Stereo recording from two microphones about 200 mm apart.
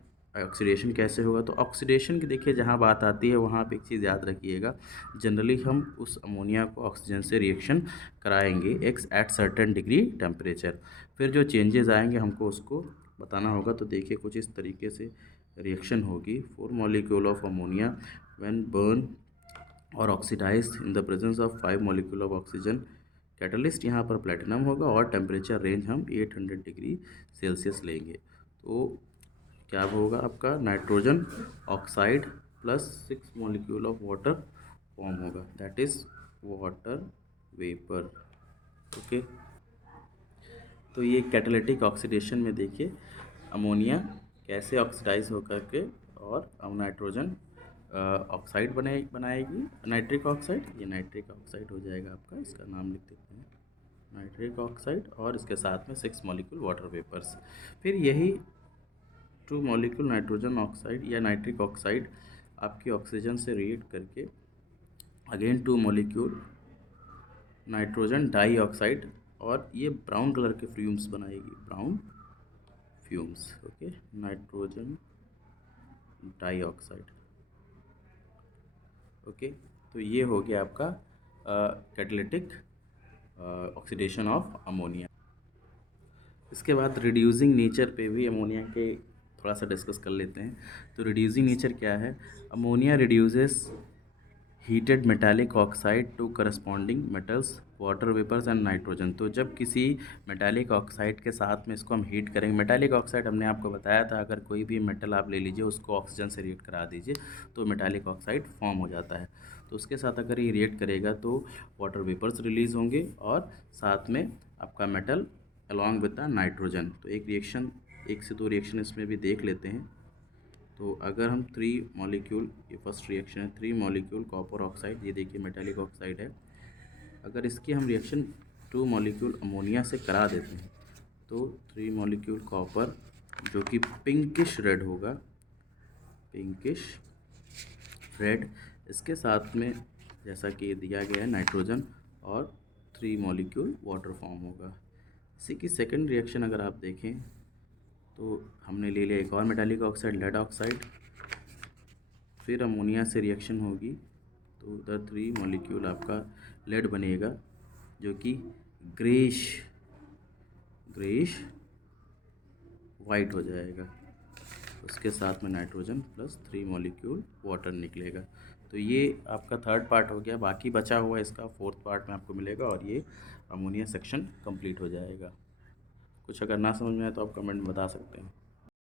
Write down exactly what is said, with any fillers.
Oxidation कैसे होगा? तो ऑक्सीडेशन की देखिए जहाँ बात आती है वहाँ पे एक चीज़ याद रखिएगा, जनरली हम उस अमोनिया को ऑक्सीजन से रिएक्शन कराएंगे x at certain degree temperature. फिर जो चेंजेस आएंगे हमको उसको बताना होगा। तो देखिए कुछ इस तरीके से रिएक्शन होगी। Four molecule of ammonia when burn और oxidised in the presence of five molecule of oxygen, catalyst यहाँ पर प्लेटिनम होगा और टेम्परेचर रेंज हम आठ सौ डिग्री सेल्सियस लेंगे। तो क्या होगा आपका nitrogen oxide plus six molecule of water form होगा, that is water vapour. Okay, तो ये कैटालिटिक ऑक्सीडेशन में देखिए अमोनिया कैसे ऑक्सीडाइज होकर के और नाइट्रोजन ऑक्साइड बने बनाएगी नाइट्रिक ऑक्साइड, ये नाइट्रिक ऑक्साइड हो जाएगा आपका, इसका नाम लिख देते हैं नाइट्रिक ऑक्साइड, और इसके साथ में सिक्स मॉलिक्यूल वाटर वेपर्स। फिर यही टू मॉलिक्यूल नाइट्रोजन ऑक्साइड या नाइट्रिक ऑक्साइड आपकी ऑक्सीजन से रिएक्ट करके again two molecule nitrogen dioxide, और ये ब्राउन कलर के फ्यूम्स बनाएगी, brown fumes. Okay, nitrogen dioxide. Okay, तो ये हो गया आपका कैटालिटिक ऑक्सीडेशन ऑफ अमोनिया। इसके बाद रिड्यूसिंग नेचर पे भी अमोनिया के थोड़ा सा डिस्कस कर लेते हैं। तो रिड्यूसिंग नेचर क्या है? Ammonia reduces heated metallic oxide to corresponding metals, water vapours and nitrogen. तो जब किसी मेटालिक ऑक्साइड के साथ में इसको हम हीट करेंगे, मेटालिक ऑक्साइड हमने आपको बताया था अगर कोई भी मेटल आप ले लीजिए उसको ऑक्सीजन से रिएक्ट करा दीजिए तो मेटालिक ऑक्साइड फॉर्म हो जाता है। तो उसके साथ अगर ये रिएक्ट करेगा तो वाटर वेपर्स रिलीज़ होंगे और साथ में आपका metal along with the nitrogen. तो एक रिएक्शन, एक से दो रिएक्शन इसमें भी देख लेते हैं। तो अगर हम थ्री मॉलिक्यूल, ये फर्स्ट रिएक्शन है, थ्री मॉलिक्यूल कॉपर ऑक्साइड, ये देखिए मेटालिक ऑक्साइड है, अगर इसकी हम रिएक्शन टू मॉलिक्यूल अमोनिया से करा देते हैं तो थ्री मॉलिक्यूल कॉपर जो कि पिंकिश रेड होगा, पिंकिश रेड, इसके साथ में जैसा कि दिया गया है नाइट्रोजन और थ्री मॉलिक्यूल वाटर फॉर्म होगा। इसी की सेकंड रिएक्शन अगर आप देखें तो हमने ले लिया एक और मेटालिक ऑक्साइड, लेड ऑक्साइड, फिर अमोनिया से रिएक्शन होगी तो उधर थ्री मॉलिक्यूल आपका लेड बनेगा जो कि ग्रेश ग्रेश वाइट हो जाएगा, उसके साथ में nitrogen plus three molecule water निकलेगा। तो ये आपका थर्ड पार्ट हो गया, बाकी बचा हुआ इसका फोर्थ पार्ट में आपको मिलेगा और ये अमोनिया सेक्शन कंप्लीट हो जाएगा। कुछ अगर ना समझ में आए तो आप कमेंट में बता सकते हैं।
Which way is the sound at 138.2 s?
50° left (ahead or behind).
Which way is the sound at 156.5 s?
50° left (ahead or behind).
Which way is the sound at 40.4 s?
35° left (ahead or behind).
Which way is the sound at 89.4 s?
40° left (ahead or behind).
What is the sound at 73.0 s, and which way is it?
Speech, 45° left (ahead or behind).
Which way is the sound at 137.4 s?
55° right (ahead or behind).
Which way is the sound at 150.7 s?
55° right (ahead or behind).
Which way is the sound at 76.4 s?
45° left (ahead or behind).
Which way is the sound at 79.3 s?
40° left (ahead or behind).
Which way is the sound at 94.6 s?
50° left (ahead or behind).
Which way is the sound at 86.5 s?
45° left (ahead or behind).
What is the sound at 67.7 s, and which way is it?
Speech, 45° left (ahead or behind).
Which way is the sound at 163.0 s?
50° left (ahead or behind).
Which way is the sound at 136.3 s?
50° left (ahead or behind).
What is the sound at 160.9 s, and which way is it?
Speech, 50° left (ahead or behind).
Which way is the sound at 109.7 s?
50° left (ahead or behind).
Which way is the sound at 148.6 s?
55° left (ahead or behind).